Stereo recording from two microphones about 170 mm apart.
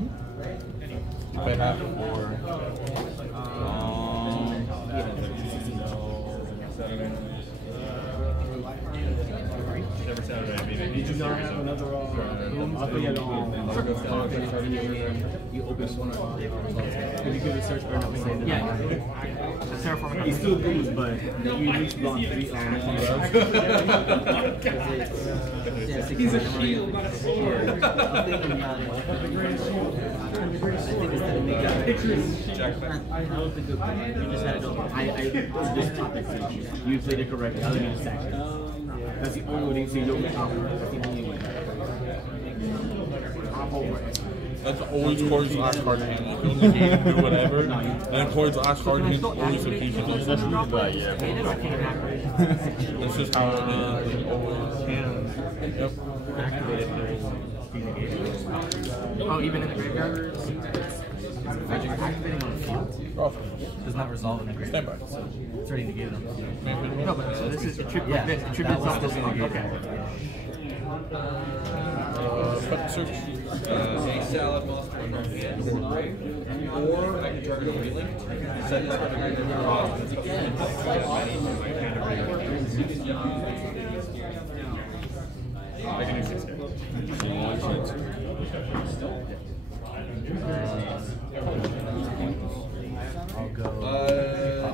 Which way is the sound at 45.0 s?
35° right (ahead or behind).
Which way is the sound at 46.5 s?
35° left (ahead or behind).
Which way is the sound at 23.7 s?
70° left (ahead or behind).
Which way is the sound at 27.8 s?
70° left (ahead or behind).